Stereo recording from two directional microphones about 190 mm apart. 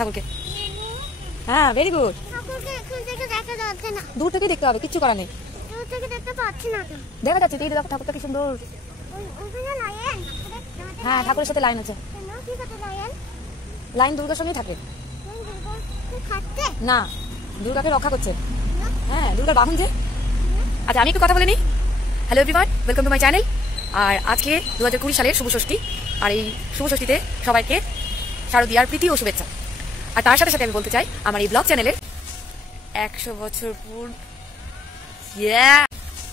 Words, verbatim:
ঠাকুরকে। হ্যাঁ very good. দূর থেকে দেখতে হবে, কিচ্ছু করার নেই। দেখা যাচ্ছে এই দেখো ঠাকুরটা কি সুন্দর। হ্যাঁ ঠাকুরের সাথে লাইন আছে। লাইন দুর্গার সঙ্গেই থাকে না, দুর্গাকে রক্ষা করছে। হ্যাঁ দুর্গার বাহন যে। আচ্ছা আমি একটু কথা বলে নিই। Hello everyone, welcome to my channel. আর আজকে দু হাজার কুড়ি সালের শুভ ষষ্ঠী। আর এই শুভ ষষ্ঠীতে সবাইকে শারদীয়ার প্রীতি ও শুভেচ্ছা। আর তার সাথে সাথে আমি বলতে চাই আমার এই ব্লগ চ্যানেলের একশো বছর পূর্ণ।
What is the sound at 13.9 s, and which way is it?
Speech, 20° left (ahead or behind).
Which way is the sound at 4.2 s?
20° left (ahead or behind).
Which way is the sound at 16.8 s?
20° left (ahead or behind).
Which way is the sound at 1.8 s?
30° left (ahead or behind).